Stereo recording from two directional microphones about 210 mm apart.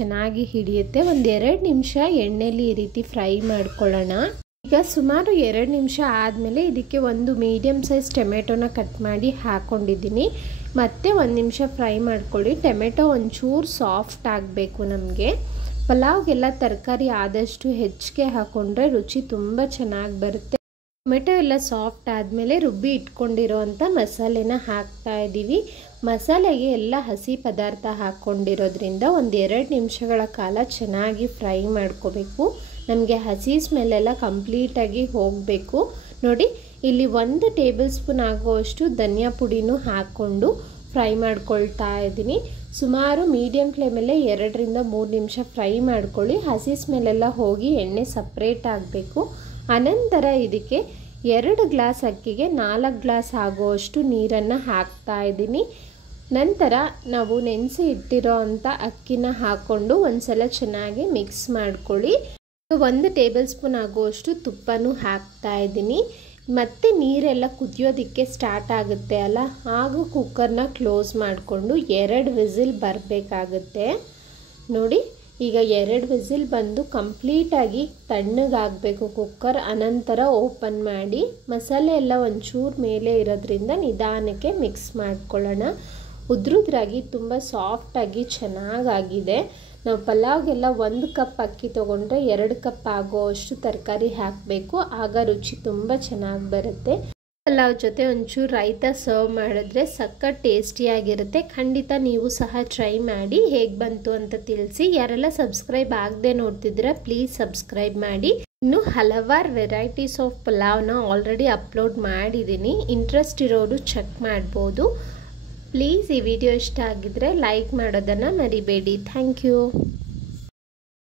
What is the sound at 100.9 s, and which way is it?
A woman's voice, 40° right (ahead or behind).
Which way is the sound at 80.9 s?
25° right (ahead or behind).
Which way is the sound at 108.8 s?
50° right (ahead or behind).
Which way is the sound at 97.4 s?
45° right (ahead or behind).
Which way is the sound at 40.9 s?
30° right (ahead or behind).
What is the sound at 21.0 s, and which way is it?
A woman's voice, 45° right (ahead or behind).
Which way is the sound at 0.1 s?
45° right (ahead or behind).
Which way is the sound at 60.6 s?
35° right (ahead or behind).